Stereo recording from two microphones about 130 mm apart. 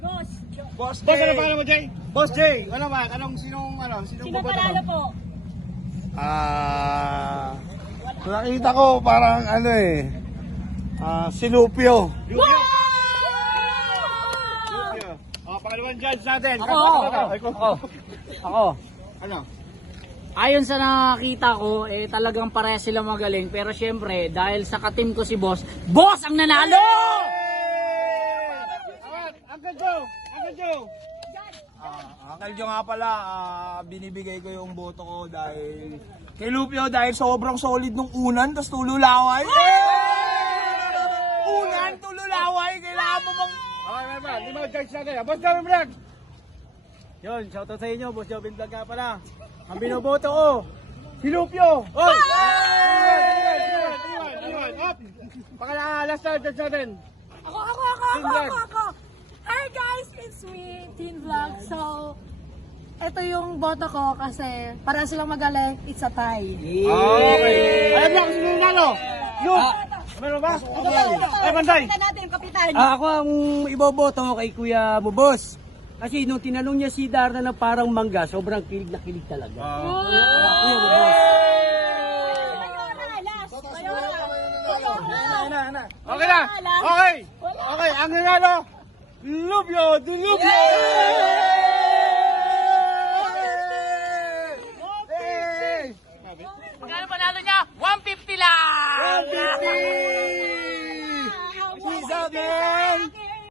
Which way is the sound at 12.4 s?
85° right.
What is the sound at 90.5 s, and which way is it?
Speech, 55° right (ahead or behind).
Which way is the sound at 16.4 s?
25° right (ahead or behind).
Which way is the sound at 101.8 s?
25° right (ahead or behind).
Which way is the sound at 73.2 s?
15° right (ahead or behind).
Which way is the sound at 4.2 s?
65° right (ahead or behind).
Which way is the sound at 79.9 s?
35° left (ahead or behind).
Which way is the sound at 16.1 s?
50° right (ahead or behind).